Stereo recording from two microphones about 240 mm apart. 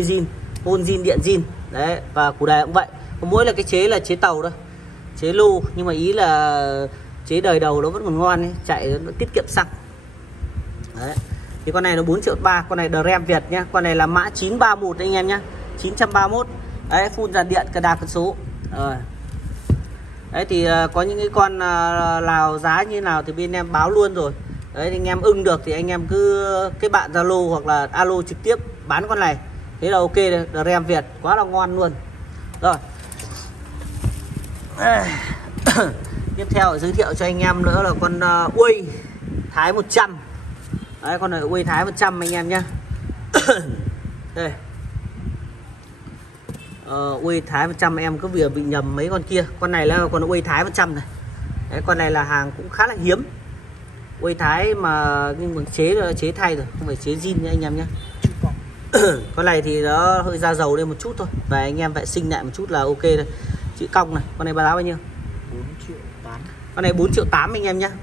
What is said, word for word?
zin, hôn zin, điện zin. Đấy, và củ đề cũng vậy. Mỗi là cái chế là chế tàu thôi, chế lô, nhưng mà ý là chế đời đầu nó vẫn còn ngon ấy, chạy nó tiết kiệm xăng. Đấy. Thì con này nó bốn triệu ba, con này Dream Việt nhá. Con này là mã chín ba mốt anh em nhá, chín ba mốt. Đấy, phun dàn điện, cả đà phân số. Rồi. Đấy thì uh, có những cái con uh, nào giá như nào thì bên em báo luôn rồi. Đấy, anh em ưng được thì anh em cứ kết bạn Zalo hoặc là alo trực tiếp bán con này. Thế là ok đấy, Dream Việt quá là ngon luôn. Rồi. Tiếp theo giới thiệu cho anh em nữa là con uh, Uy Thái một trăm. Đấy, con này Uy Thái một trăm anh em nhá. Đây. Uh, Uy Thái một trăm em cứ vừa bị nhầm mấy con kia. Con này là con Uy Thái một trăm này. Đấy, con này là hàng cũng khá là hiếm. Uy Thái mà nhưng mà chế là chế thay rồi, không phải chế zin nha anh em nhé. Con này thì nó hơi ra dầu lên một chút thôi, và anh em vệ sinh lại một chút là ok thôi. Chữ cong này, con này giá bao nhiêu? bốn triệu tám. Con này bốn triệu tám anh em nhé.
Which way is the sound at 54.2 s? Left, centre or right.
Centre.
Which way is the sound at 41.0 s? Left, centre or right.
Centre.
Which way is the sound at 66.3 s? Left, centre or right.
Centre.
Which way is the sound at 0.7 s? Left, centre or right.
Centre.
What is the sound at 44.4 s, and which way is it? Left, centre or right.
A man's voice, centre.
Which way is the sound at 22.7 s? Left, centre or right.
Centre.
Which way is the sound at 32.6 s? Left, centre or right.
Centre.